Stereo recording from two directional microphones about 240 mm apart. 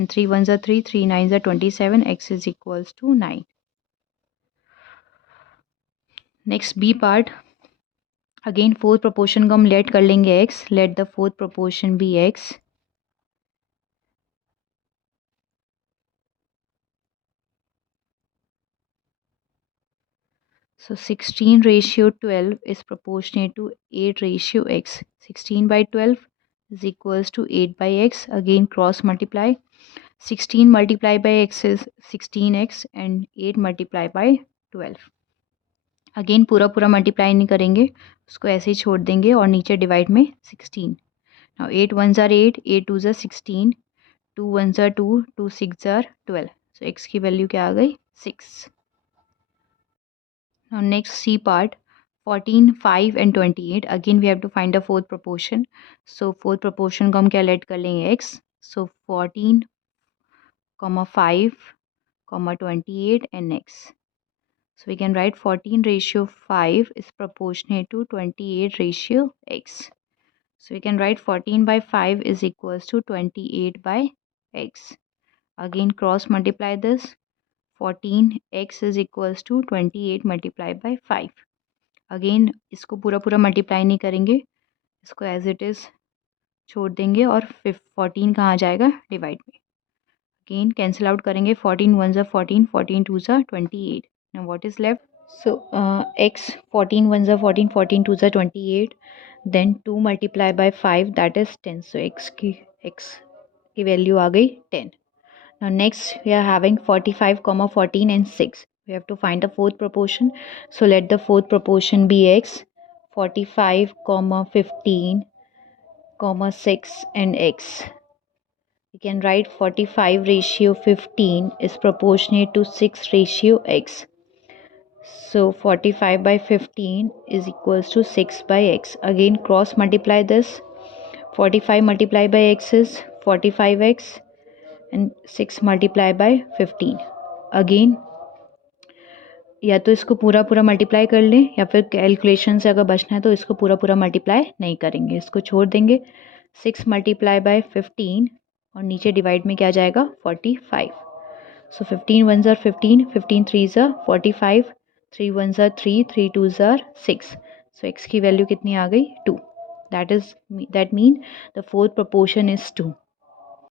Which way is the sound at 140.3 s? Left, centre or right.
Left.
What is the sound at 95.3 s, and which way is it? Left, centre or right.
A woman's voice, left.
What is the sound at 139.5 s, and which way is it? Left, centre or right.
A woman's voice, left.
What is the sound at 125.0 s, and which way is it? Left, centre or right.
A woman's voice, left.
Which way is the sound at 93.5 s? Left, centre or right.
Left.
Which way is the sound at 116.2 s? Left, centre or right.
Left.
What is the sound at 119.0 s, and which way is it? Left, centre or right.
A woman's voice, left.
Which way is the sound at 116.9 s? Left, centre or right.
Left.